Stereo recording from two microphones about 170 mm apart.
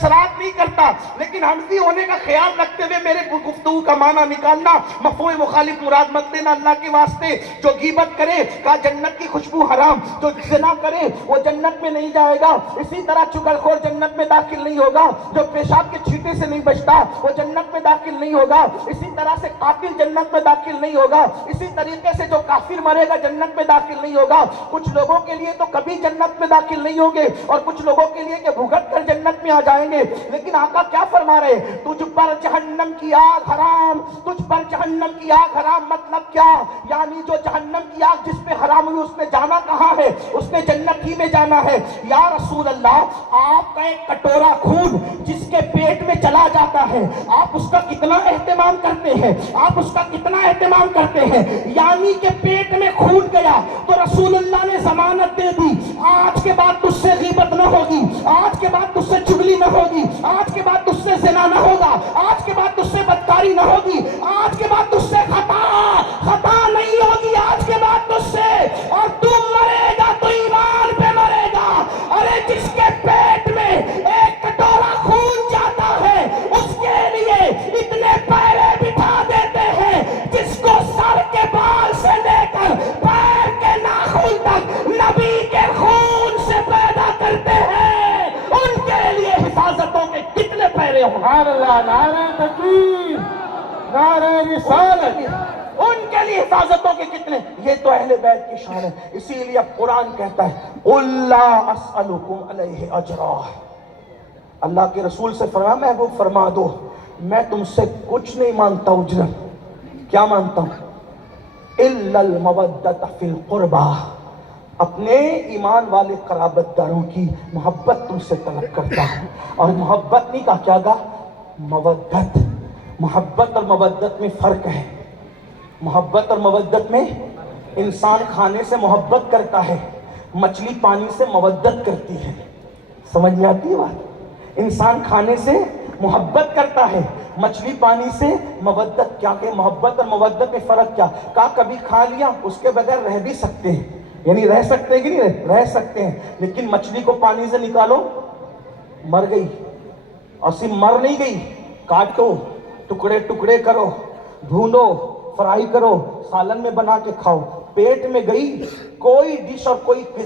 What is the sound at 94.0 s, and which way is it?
A man's voice, 35° right (ahead or behind).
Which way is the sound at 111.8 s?
30° right (ahead or behind).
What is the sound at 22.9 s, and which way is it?
Speech, 30° right (ahead or behind).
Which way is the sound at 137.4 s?
30° right (ahead or behind).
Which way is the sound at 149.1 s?
30° right (ahead or behind).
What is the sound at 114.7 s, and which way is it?
A man's voice, 35° right (ahead or behind).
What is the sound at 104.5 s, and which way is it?
A man's voice, 30° right (ahead or behind).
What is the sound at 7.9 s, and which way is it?
A man's voice, 40° right (ahead or behind).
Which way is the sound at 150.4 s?
30° right (ahead or behind).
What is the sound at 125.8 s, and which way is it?
A man's voice, 30° right (ahead or behind).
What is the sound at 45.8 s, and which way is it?
A man's voice, 30° right (ahead or behind).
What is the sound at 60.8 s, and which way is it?
Speech, 30° right (ahead or behind).